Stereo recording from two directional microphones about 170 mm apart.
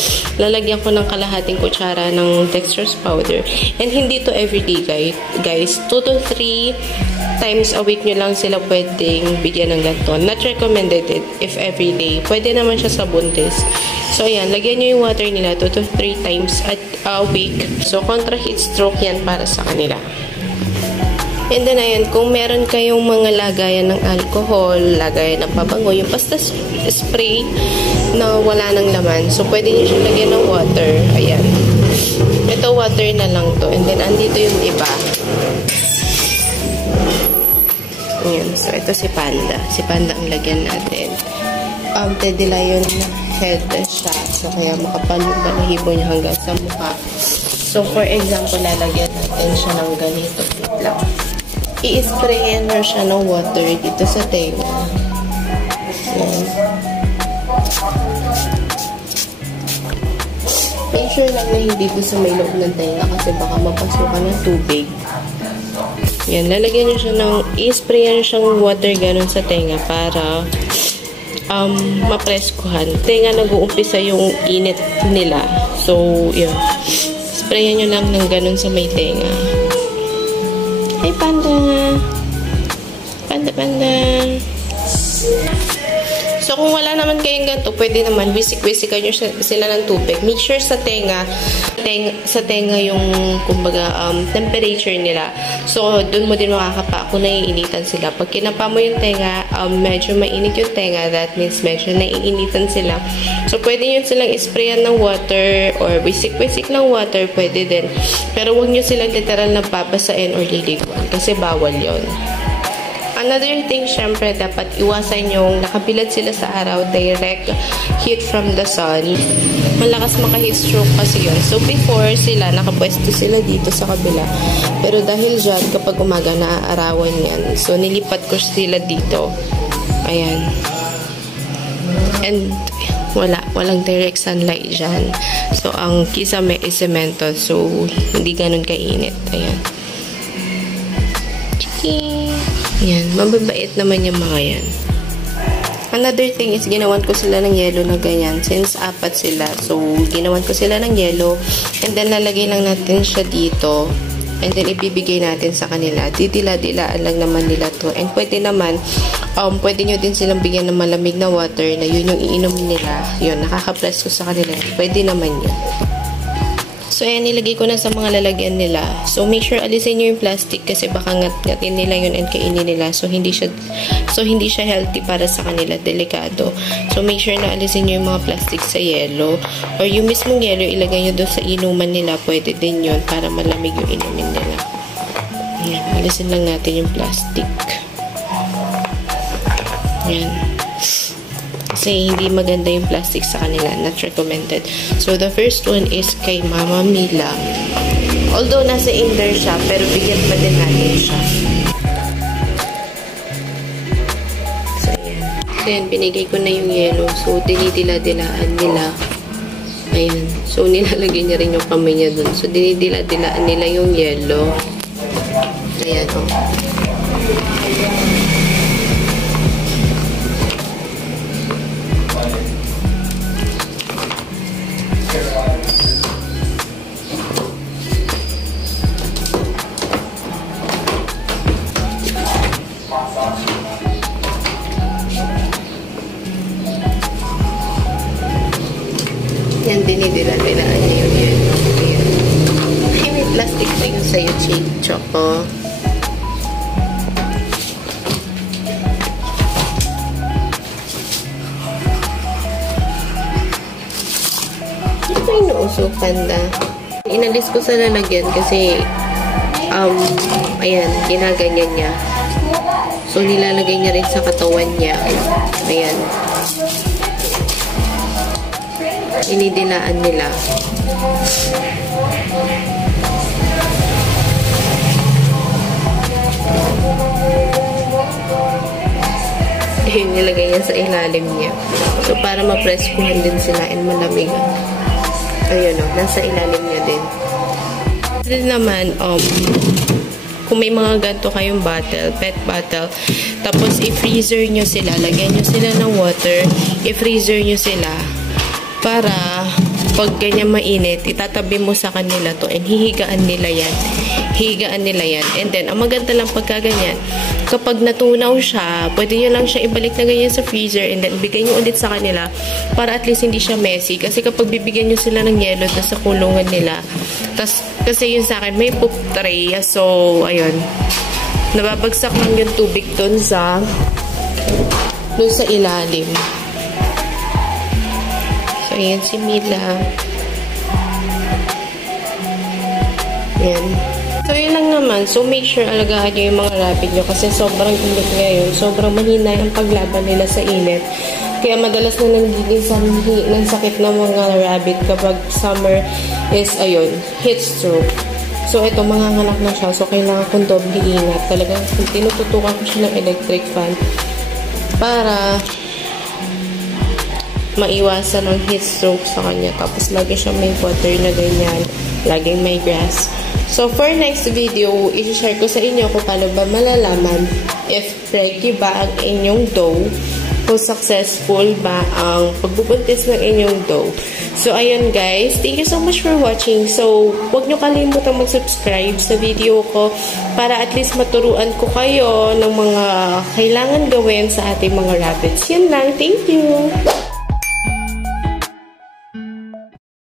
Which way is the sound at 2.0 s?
5° left (ahead or behind).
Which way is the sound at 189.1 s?
Centre (ahead or behind).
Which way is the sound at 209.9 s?
Centre (ahead or behind).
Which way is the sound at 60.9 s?
20° left (ahead or behind).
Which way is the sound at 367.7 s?
20° left (ahead or behind).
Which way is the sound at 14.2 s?
10° left (ahead or behind).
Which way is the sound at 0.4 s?
Centre (ahead or behind).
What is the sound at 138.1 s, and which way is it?
Speech, 5° left (ahead or behind).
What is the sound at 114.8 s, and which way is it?
A woman's voice, 10° left (ahead or behind).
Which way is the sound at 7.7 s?
10° left (ahead or behind).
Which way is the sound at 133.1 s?
5° right (ahead or behind).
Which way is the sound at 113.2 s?
10° left (ahead or behind).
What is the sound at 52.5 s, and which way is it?
Speech, centre (ahead or behind).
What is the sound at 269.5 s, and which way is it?
Music, 5° left (ahead or behind).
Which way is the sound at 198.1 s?
Centre (ahead or behind).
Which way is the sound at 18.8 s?
10° left (ahead or behind).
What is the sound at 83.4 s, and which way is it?
A woman's voice, 5° right (ahead or behind).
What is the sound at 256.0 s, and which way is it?
Speech, 15° left (ahead or behind).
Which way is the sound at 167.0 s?
5° left (ahead or behind).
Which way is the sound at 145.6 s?
5° left (ahead or behind).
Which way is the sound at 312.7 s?
5° left (ahead or behind).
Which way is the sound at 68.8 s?
Centre (ahead or behind).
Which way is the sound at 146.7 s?
5° left (ahead or behind).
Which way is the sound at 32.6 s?
5° left (ahead or behind).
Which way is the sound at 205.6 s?
Centre (ahead or behind).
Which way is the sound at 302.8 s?
5° left (ahead or behind).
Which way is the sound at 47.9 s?
5° left (ahead or behind).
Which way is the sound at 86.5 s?
10° left (ahead or behind).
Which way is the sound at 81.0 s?
10° right (ahead or behind).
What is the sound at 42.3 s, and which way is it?
Speech, 20° right (ahead or behind).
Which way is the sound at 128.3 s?
5° left (ahead or behind).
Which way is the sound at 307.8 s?
Centre (ahead or behind).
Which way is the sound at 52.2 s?
15° right (ahead or behind).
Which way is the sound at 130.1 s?
10° left (ahead or behind).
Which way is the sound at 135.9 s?
5° left (ahead or behind).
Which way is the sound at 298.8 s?
Centre (ahead or behind).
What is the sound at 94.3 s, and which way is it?
Speech, 5° left (ahead or behind).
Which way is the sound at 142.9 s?
10° left (ahead or behind).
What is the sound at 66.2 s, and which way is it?
Speech, 5° left (ahead or behind).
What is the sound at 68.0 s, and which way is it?
Speech, 5° left (ahead or behind).